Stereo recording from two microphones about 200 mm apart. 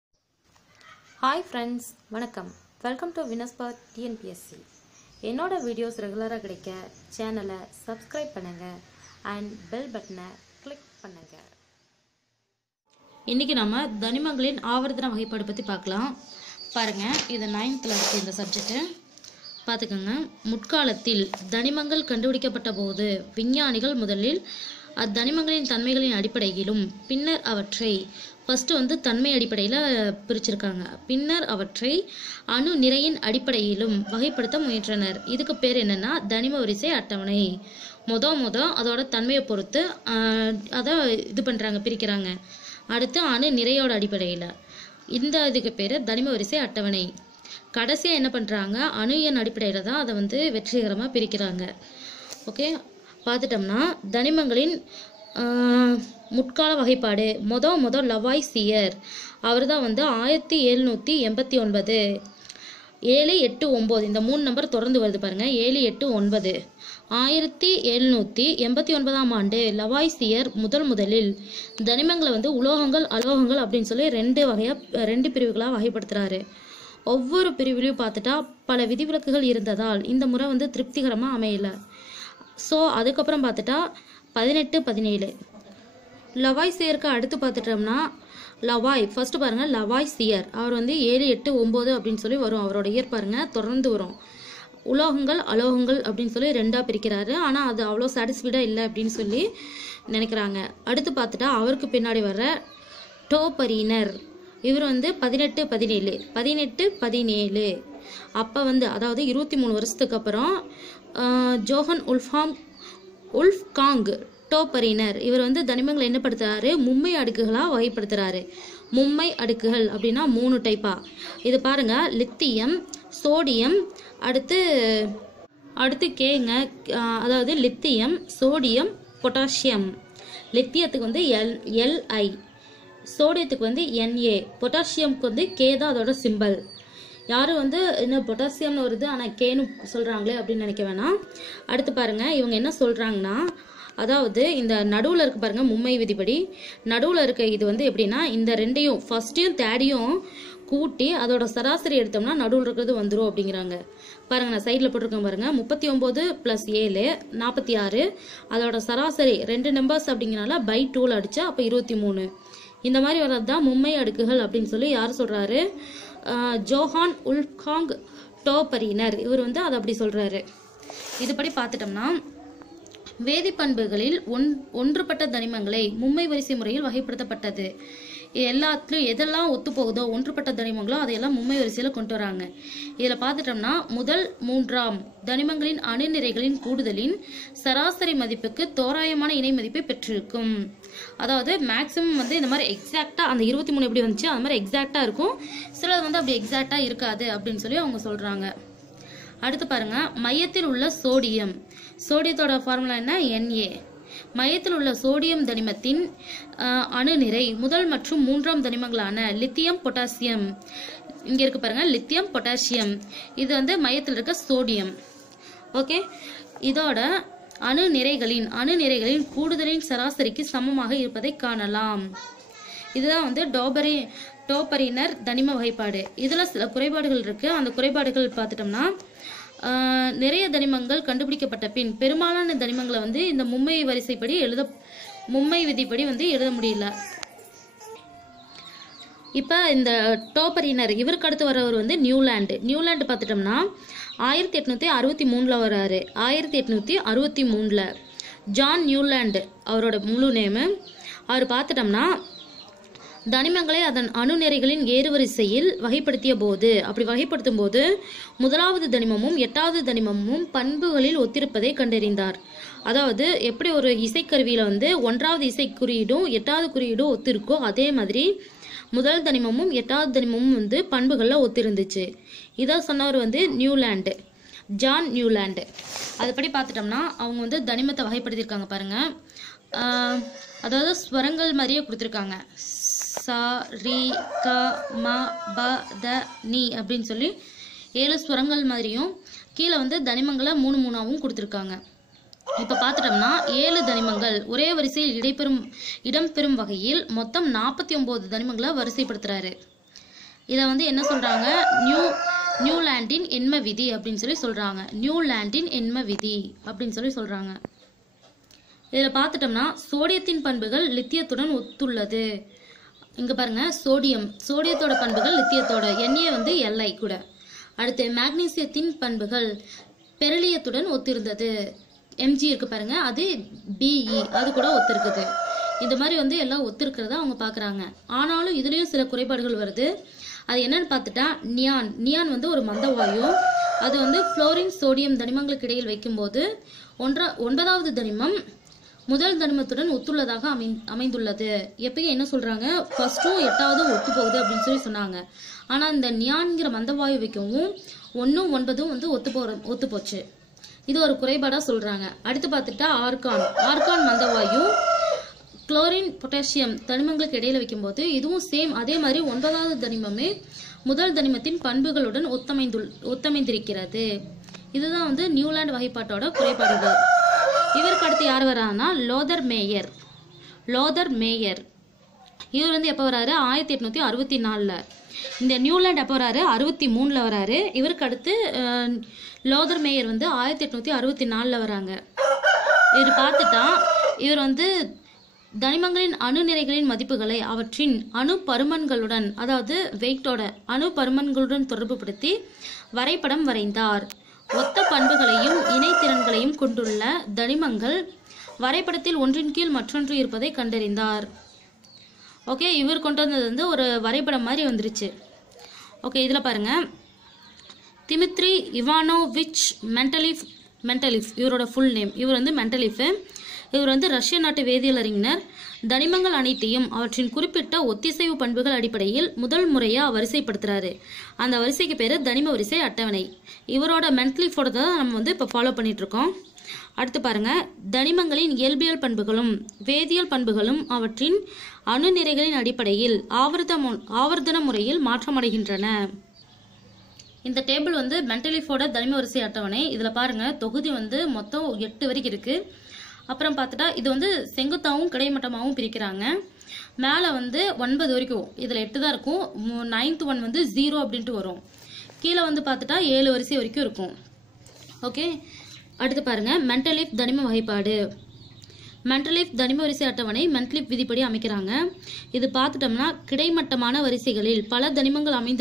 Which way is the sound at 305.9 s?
10° left (ahead or behind).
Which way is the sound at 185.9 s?
45° right (ahead or behind).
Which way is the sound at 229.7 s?
40° right (ahead or behind).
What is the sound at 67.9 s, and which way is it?
A woman's voice, 10° right (ahead or behind).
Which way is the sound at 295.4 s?
5° left (ahead or behind).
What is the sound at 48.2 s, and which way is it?
A woman's voice, centre (ahead or behind).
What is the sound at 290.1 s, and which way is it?
Speech, 5° left (ahead or behind).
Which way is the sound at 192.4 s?
10° left (ahead or behind).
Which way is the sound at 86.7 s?
5° left (ahead or behind).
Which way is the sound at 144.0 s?
55° right (ahead or behind).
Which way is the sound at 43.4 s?
40° right (ahead or behind).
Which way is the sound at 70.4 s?
10° right (ahead or behind).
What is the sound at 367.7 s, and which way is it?
A woman's voice, centre (ahead or behind).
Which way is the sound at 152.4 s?
Centre (ahead or behind).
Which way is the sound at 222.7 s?
40° right (ahead or behind).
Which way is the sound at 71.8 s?
5° left (ahead or behind).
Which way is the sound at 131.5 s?
Centre (ahead or behind).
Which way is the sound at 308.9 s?
55° right (ahead or behind).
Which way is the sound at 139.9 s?
5° right (ahead or behind).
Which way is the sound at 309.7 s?
55° right (ahead or behind).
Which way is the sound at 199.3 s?
50° right (ahead or behind).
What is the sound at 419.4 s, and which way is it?
A woman's voice, centre (ahead or behind).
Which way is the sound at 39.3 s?
5° right (ahead or behind).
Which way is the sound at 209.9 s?
45° right (ahead or behind).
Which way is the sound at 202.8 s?
45° right (ahead or behind).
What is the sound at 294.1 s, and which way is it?
Speech, 60° right (ahead or behind).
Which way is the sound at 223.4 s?
45° right (ahead or behind).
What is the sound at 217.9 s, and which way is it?
A woman's voice, 45° right (ahead or behind).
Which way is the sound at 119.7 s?
Centre (ahead or behind).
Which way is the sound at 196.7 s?
70° right (ahead or behind).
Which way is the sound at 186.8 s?
45° right (ahead or behind).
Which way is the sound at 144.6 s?
Centre (ahead or behind).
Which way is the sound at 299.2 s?
60° right (ahead or behind).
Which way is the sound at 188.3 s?
45° right (ahead or behind).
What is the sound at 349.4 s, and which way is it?
A woman's voice, 60° right (ahead or behind).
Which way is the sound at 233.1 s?
45° right (ahead or behind).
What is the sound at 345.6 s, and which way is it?
A woman's voice, 60° right (ahead or behind).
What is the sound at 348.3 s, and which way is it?
A woman's voice, 65° right (ahead or behind).